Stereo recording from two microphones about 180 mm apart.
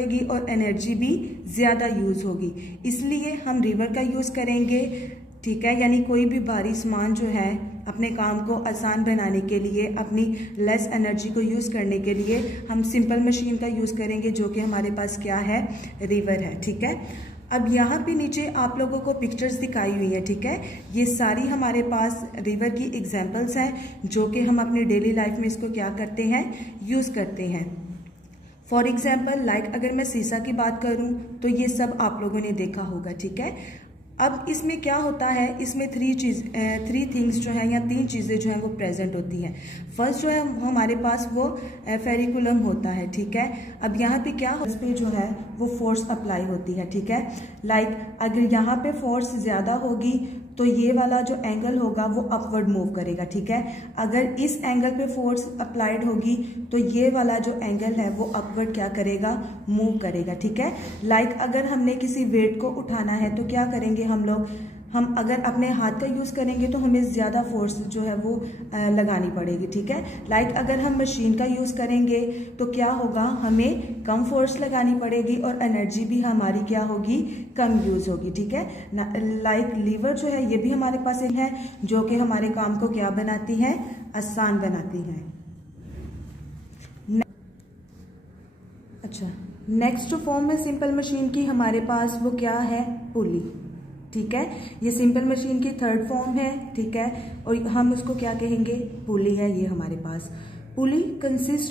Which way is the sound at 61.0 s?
35° left (ahead or behind).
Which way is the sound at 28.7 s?
45° left (ahead or behind).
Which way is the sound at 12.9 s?
45° left (ahead or behind).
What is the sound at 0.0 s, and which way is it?
A woman's voice, 45° left (ahead or behind).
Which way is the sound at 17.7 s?
45° left (ahead or behind).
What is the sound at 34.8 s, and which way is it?
A woman's voice, 45° left (ahead or behind).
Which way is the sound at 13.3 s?
70° left (ahead or behind).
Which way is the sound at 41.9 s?
55° left (ahead or behind).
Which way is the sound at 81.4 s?
35° left (ahead or behind).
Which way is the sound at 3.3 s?
45° left (ahead or behind).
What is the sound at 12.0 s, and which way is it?
A woman's voice, 65° left (ahead or behind).